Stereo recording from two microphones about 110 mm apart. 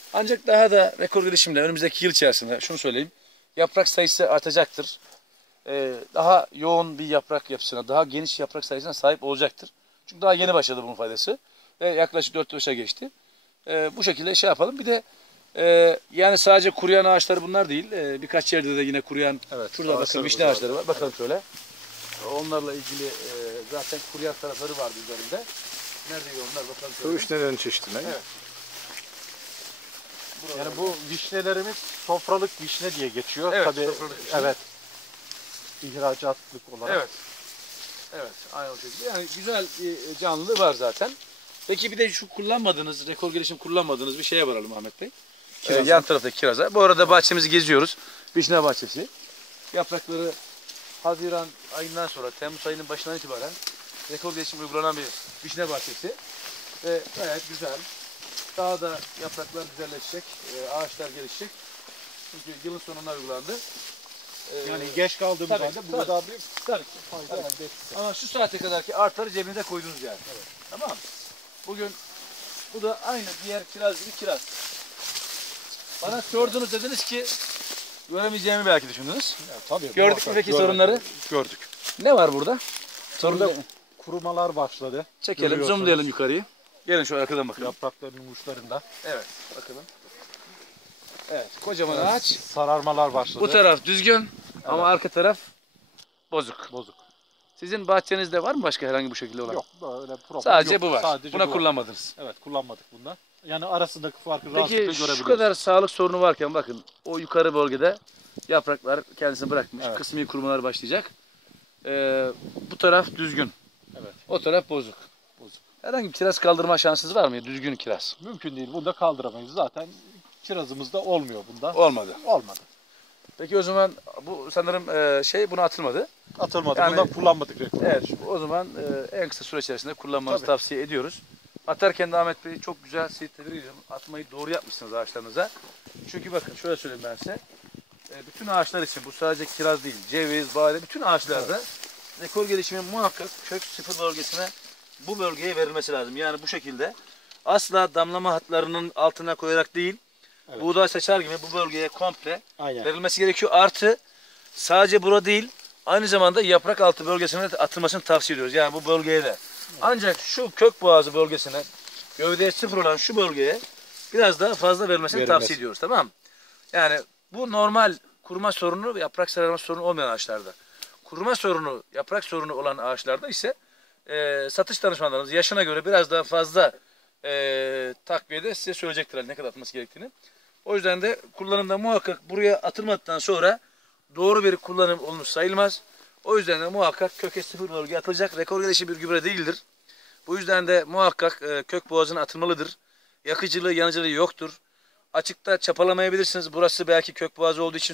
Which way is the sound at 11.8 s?
45° right (ahead or behind).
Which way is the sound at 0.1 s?
90° right.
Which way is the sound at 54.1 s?
10° right (ahead or behind).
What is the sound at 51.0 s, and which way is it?
Speech, 30° right (ahead or behind).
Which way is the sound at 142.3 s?
10° left (ahead or behind).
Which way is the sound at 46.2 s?
5° left (ahead or behind).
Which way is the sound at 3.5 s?
50° right (ahead or behind).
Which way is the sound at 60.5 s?
5° right (ahead or behind).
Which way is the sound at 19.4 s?
40° right (ahead or behind).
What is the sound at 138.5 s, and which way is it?
Speech, 20° left (ahead or behind).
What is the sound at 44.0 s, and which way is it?
Speech, 90° right.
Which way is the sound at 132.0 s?
10° left (ahead or behind).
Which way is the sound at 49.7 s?
55° right (ahead or behind).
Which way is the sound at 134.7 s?
20° left (ahead or behind).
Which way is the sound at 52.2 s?
10° right (ahead or behind).